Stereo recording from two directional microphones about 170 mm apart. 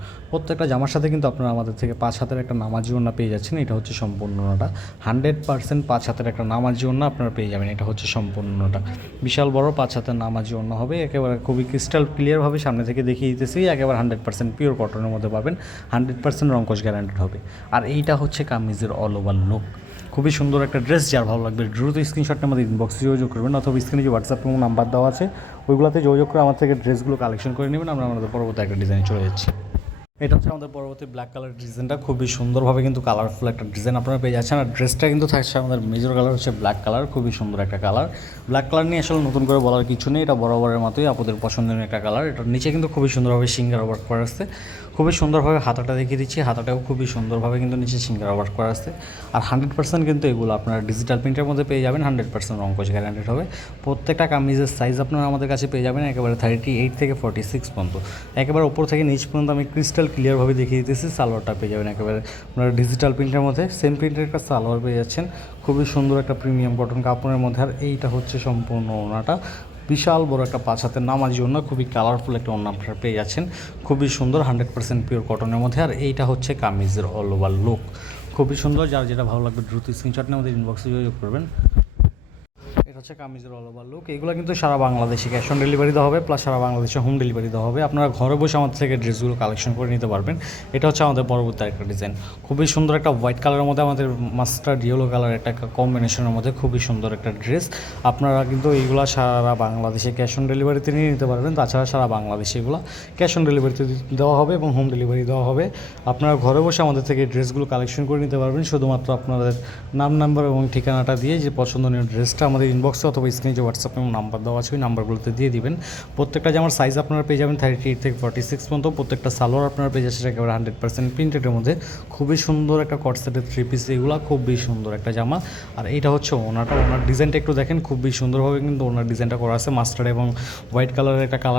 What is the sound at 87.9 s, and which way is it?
A man's voice, centre (ahead or behind).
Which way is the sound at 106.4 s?
20° left (ahead or behind).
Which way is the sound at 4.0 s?
15° right (ahead or behind).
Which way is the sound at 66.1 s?
10° left (ahead or behind).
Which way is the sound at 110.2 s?
Centre (ahead or behind).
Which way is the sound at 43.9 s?
Centre (ahead or behind).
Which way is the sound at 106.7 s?
5° left (ahead or behind).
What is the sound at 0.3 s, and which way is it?
Speech, 5° right (ahead or behind).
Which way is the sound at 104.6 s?
Centre (ahead or behind).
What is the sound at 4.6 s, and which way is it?
Speech, centre (ahead or behind).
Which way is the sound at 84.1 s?
10° left (ahead or behind).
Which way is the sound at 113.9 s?
10° left (ahead or behind).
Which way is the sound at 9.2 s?
Centre (ahead or behind).